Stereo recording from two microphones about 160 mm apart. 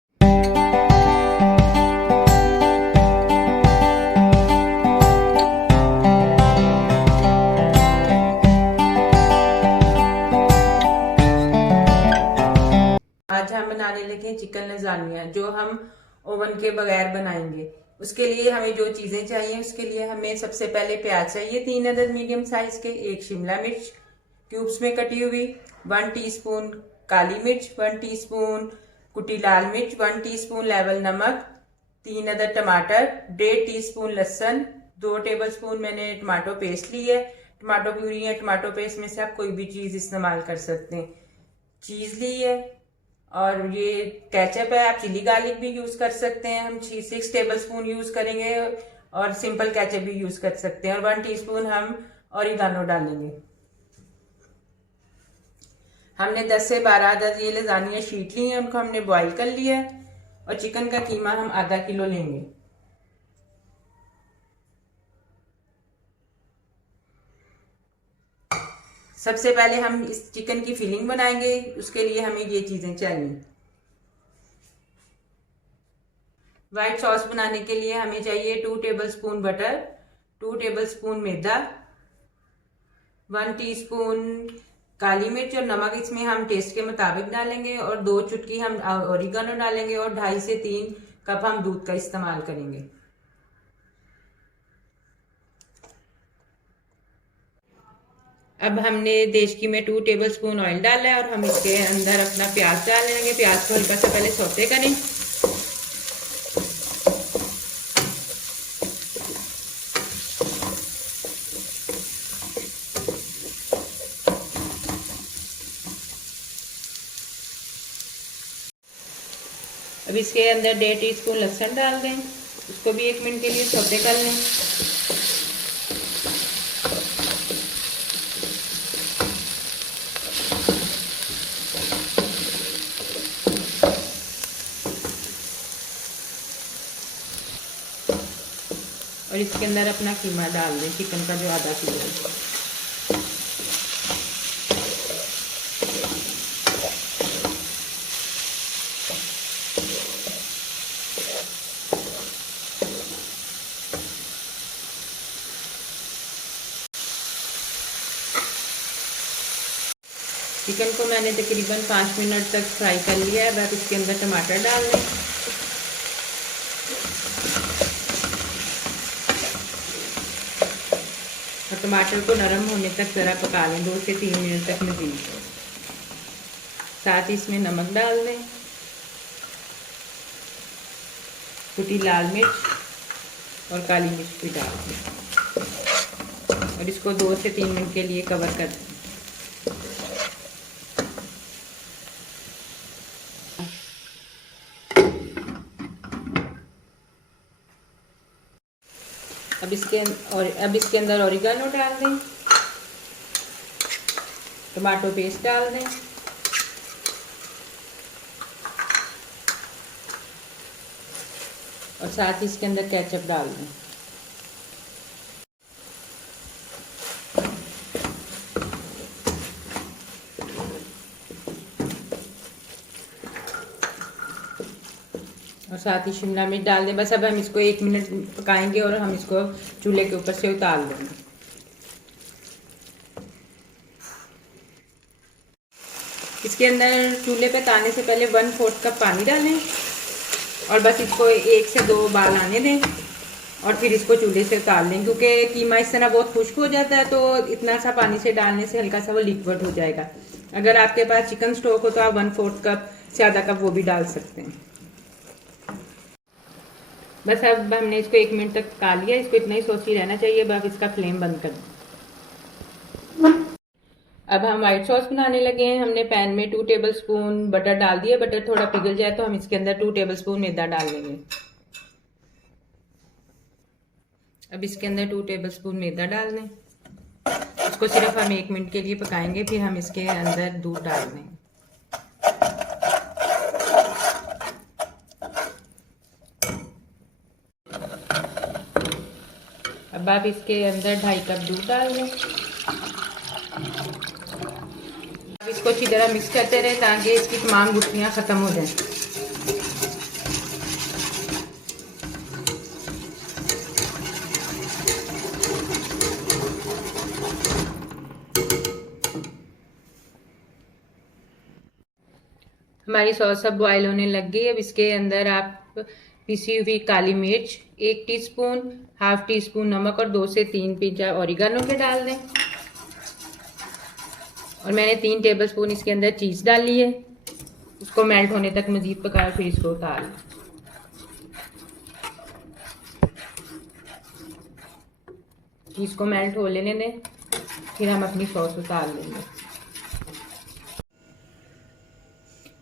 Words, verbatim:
आज हम बनाने लगे हैं चिकन लजानिया, जो हम ओवन के बगैर बनाएंगे। उसके लिए हमें जो चीजें चाहिए, उसके लिए हमें सबसे पहले प्याज चाहिए तीन अदद मीडियम साइज के, एक शिमला मिर्च क्यूब्स में कटी हुई, वन टीस्पून काली मिर्च, वन टीस्पून कुटी लाल मिर्च, वन टीस्पून लेवल नमक, तीन अदद टमाटर, डेढ़ टीस्पून लहसुन, दो टेबलस्पून मैंने टमाटो पेस्ट ली है। टमाटो प्यूरी या टमाटो पेस्ट में से आप कोई भी चीज इस्तेमाल कर सकते हैं। चीज ली है और ये केचप है, आप चिली गार्लिक भी यूज कर सकते हैं। हम सिक्स टेबलस्पून यूज करेंगे और सिंपल केचप भी यूज कर सकते हैं, और वन टीस्पून हम ऑरिगानो डालेंगे। हमने दस से बारह अदद ये लजानिया शीट ली है, उनको हमने बॉईल कर लिया है। और चिकन का कीमा हम आधा किलो लेंगे। सबसे पहले हम इस चिकन की फिलिंग बनाएंगे, उसके लिए हमें ये चीजें चाहिए। व्हाइट सॉस बनाने के लिए हमें चाहिए two tablespoon butter, two tablespoon मैदा, वन टीस्पून काली मिर्च और नमक इसमें हम टेस्ट के मुताबिक डालेंगे, और दो चुटकी हम ऑरिगानो डालेंगे, और ढाई से तीन कप हम दूध का इस्तेमाल करेंगे। अब हमने देशकी में टू टेबलस्पून ऑयल डाला है, और हम इसके अंदर अपना प्याज डालेंगे। प्याज को हल्का सा पहले सौते करें। अब इसके अंदर डेढ़ टीस्पून लहसुन डाल दें, उसको भी एक मिनट के लिए सौते कर लें। और इसके अंदर अपना कीमा डाल दें, चिकन का जो आधा किलो है। चिकन को मैंने तकरीबन पाँच मिनट तक फ्राई कर लिया है। अब इसके अंदर टमाटर डाल दें। और टमाटर को नरम होने तक ज़रा पका लें, दो से तीन मिनट तक मज़ीद। साथ ही इसमें नमक डाल दें, कुटी लाल मिर्च और काली मिर्च भी डाल दें, और इसको दो से तीन मिनट के लिए कवर कर दें। अब इसके और अब इसके अंदर ऑरिगेनो डाल दें, टमाटो पेस्ट डाल दें, और साथ ही इसके अंदर केचप डाल दें। और साथ ही शिमला मिर्च डाल दें। बस अब हम इसको एक मिनट पकाएंगे और हम इसको चूल्हे के ऊपर से उतार लेंगे। इसके अंदर चूल्हे पे उतारने से पहले वन फोर्थ कप पानी डालें और बस इसको एक से दो उबाल आने दें और फिर इसको चूल्हे से उतार लें, क्योंकि कीमा इस तरह बहुत खुश्क हो जाता है तो इतना सा पानी से डालने से हल्का सा वो लिक्विड हो जाएगा। अगर आपके पास चिकन स्टॉक हो तो आप वन फोर्थ कप से आधा कप वो भी डाल सकते हैं। बस अब हमने इसको एक मिनट तक पका लिया, इसको इतना ही सॉसी रहना चाहिए। अब आप इसका फ्लेम बंद कर दें। अब हम व्हाइट सॉस बनाने लगे हैं। हमने पैन में टू टेबलस्पून बटर डाल दिया। बटर थोड़ा पिघल जाए तो हम इसके अंदर टू टेबलस्पून मैदा डाल लेंगे। अब इसके अंदर टू टेबलस्पून मैदा डाल दें। इसको सिर्फ हम एक मिनट के लिए पकाएंगे, फिर हम इसके अंदर दूध डाल देंगे। अब आप इसके अंदर ढाई कप दूध डाल दें। अब इसको अच्छी तरह मिक्स करते रहें ताकि इसकी तमाम गुठलियाँ ख़त्म हो जाएं। हमारी सॉस अब बॉयल होने लग गई। अब इसके अंदर आप पिसी हुई काली मिर्च एक टीस्पून, हाफ टी स्पून नमक और दो से तीन पिंच ऑरिगेनो के डाल दें। और मैंने तीन टेबलस्पून इसके अंदर चीज़ डाली है। उसको मेल्ट होने तक मज़ीद पकाया, फिर इसको उतार लें। चीज़ को मेल्ट हो लेने दें, फिर हम अपनी सॉस उतार लेंगे।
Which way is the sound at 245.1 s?
40° left (ahead or behind).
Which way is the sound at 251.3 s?
45° left (ahead or behind).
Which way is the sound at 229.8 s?
30° left (ahead or behind).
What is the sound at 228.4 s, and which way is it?
A woman's voice, 40° left (ahead or behind).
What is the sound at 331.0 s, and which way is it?
Rub, centre (ahead or behind).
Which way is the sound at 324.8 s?
35° left (ahead or behind).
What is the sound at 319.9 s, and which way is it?
Speech, 40° left (ahead or behind).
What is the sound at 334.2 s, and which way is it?
Filing, centre (ahead or behind).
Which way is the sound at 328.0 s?
Centre (ahead or behind).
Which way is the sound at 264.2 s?
25° left (ahead or behind).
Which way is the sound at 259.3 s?
45° left (ahead or behind).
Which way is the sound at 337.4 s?
Centre (ahead or behind).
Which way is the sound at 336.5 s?
40° left (ahead or behind).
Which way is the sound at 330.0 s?
Centre (ahead or behind).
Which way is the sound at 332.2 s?
Centre (ahead or behind).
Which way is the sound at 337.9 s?
Centre (ahead or behind).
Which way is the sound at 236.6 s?
40° left (ahead or behind).